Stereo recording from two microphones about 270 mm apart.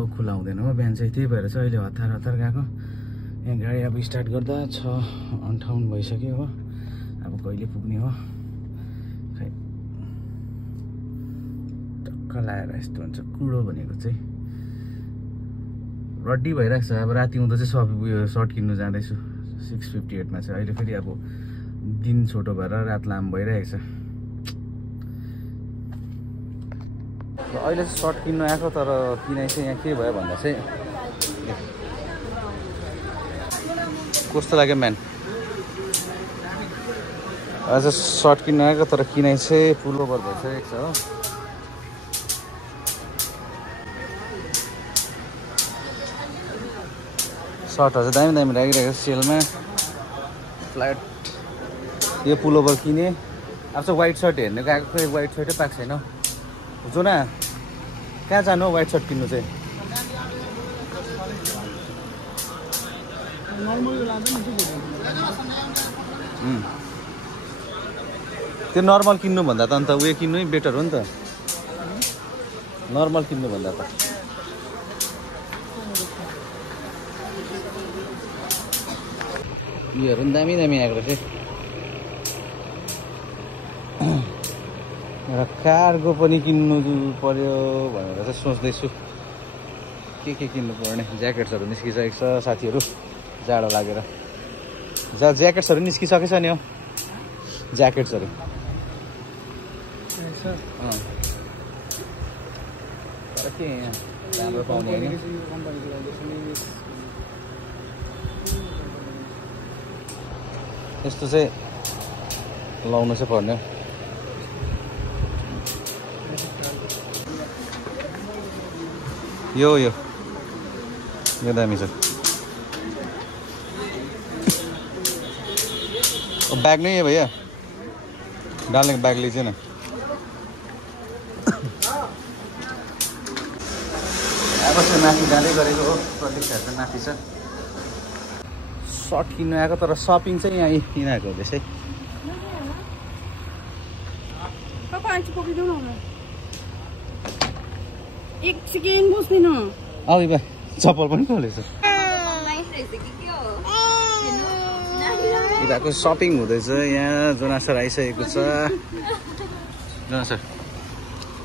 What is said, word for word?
खुला हुँदैन हो बिहान चाहिँ, त्यही भएर चाहिँ अहिले हतार हतार गएको। यहाँ गाडी अब स्टार्ट गर्दा छ अन्ठाउन्न भइसक्यो हो, अब कहिले पुग्ने हो खै। टक्क लाएर यस्तो हुन्छ कुडो भनेको चाहिँ, रड्डी भइरहेको छ। अब राति हुँदा चाहिँ सब उयो सर्ट किन्नु जाँदैछु सिक्स फिफ्टी एटमा चाहिँ। अहिले फेरि अब दिन छोटो भएर रात लामो भइरहेको छ। अहिले चाहिँ सर्ट किन्नु आएको, तर किनाइ चाहिँ यहाँ के भयो भन्दा चाहिँ कस्तो लाग्यो म्यान? आज सर्ट किन्नु आएको तर किनाइ चाहिँ फुल ओभर भइसकेको छ हो। सर्टहरू चाहिँ दामी दामी राखिरहेको छ सेलमा। फ्ल्याट यो पुल ओभर किने। अब चाहिँ वाइट सर्ट हेर्ने गएको, खोइ वाइट सर्टै पाएको छैन। बुझ्नु न कहाँ जानु हो वाइट सर्ट किन्नु चाहिँ? त्यो नर्मल किन्नु भन्दा त अन्त उयो किन्नु नै बेटर हो नि त, नर्मल किन्नु भन्दा त। योहरू पनि दामी दामी आएको रहेछ। र कार्गो पनि किन्नु पर्यो भनेर चाहिँ सोच्दैछु, के के किन्नु पर्ने। ज्याकेट्सहरू निस्किसकेको छ साथीहरू जाडो लागेर। जा ज्याकेट्सहरू निस्किसकेछ नि हो, ज्याकेट्सहरू तर के राम्रो पाउने होइन। यस्तो चाहिँ लाउनु चाहिँ पर्ने। यो यो यो दामी छ। बैग नहीं है भैया, डालने का बैग लीजिए ना। अब चाहिँ माथि जाँदै गरेको हो, प्रतीक्षाहरू चाहिँ माथि छ। सर्ट किन्नु आएको तर सपिङ चाहिँ यहाँ किनेको हुँदैछ है। एक सेकेन्ड बस्दिनु। अघि बा चप्पल पनि खोलेछ। यताको सपिङ हुँदैछ यहाँ। जोनासर आइसकेको छ। जोनासर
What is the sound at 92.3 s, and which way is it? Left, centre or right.
Speech, centre.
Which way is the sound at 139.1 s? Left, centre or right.
Centre.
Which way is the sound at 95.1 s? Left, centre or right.
Centre.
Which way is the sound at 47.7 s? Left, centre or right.
Centre.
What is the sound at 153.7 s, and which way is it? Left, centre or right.
Baby cry, left.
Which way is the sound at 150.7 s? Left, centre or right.
Centre.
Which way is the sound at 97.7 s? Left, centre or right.
Centre.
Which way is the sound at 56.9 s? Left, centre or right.
Centre.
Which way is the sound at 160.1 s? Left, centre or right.
Centre.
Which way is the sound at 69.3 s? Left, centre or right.
Centre.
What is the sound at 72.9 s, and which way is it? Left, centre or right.
Speech, centre.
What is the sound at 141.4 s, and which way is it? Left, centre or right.
Speech, centre.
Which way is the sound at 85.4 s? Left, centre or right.
Centre.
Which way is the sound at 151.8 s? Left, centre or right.
Centre.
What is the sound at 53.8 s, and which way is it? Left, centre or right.
Speech, centre.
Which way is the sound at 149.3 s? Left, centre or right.
Centre.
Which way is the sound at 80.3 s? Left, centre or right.
Centre.